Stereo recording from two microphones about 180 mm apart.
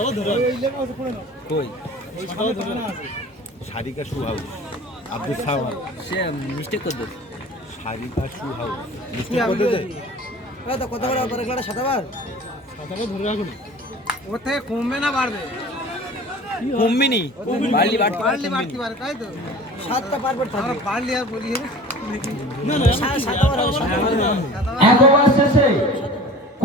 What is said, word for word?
Sarika shoe house Abdul Samad সে mistake করে দিয়েছে Sarika shoe house mistake করে দিয়েছে এ তো কত বড় করে গড়া সাতবার সাতবার ধরে রাখুন ওতে কমবে না বাড়বে কমবে নি বাড়লি বাড়তি বাড়লি বাড়তি পারে তাই তো সাতটা পারবে আমরা বাড়লি আর বলি না না সাতবার সাতবার শেষে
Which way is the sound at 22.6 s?
40° left (ahead or behind).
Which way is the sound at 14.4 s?
5° right (ahead or behind).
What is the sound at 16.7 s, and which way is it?
Speech, 65° left (ahead or behind).